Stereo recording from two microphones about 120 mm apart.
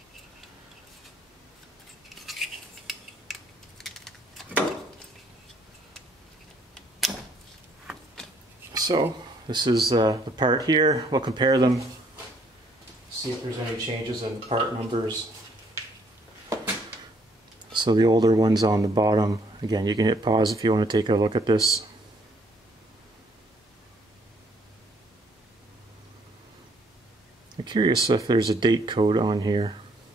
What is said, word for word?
So this is uh, the part here. We'll compare them, see if there's any changes in part numbers. So the older one's on the bottom. Again, you can hit pause if you want to take a look at this. I'm curious if there's a date code on here.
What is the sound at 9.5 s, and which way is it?
Speech, 40° right (ahead or behind).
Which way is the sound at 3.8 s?
Centre (ahead or behind).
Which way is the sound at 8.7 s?
35° right (ahead or behind).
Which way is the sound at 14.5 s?
55° right (ahead or behind).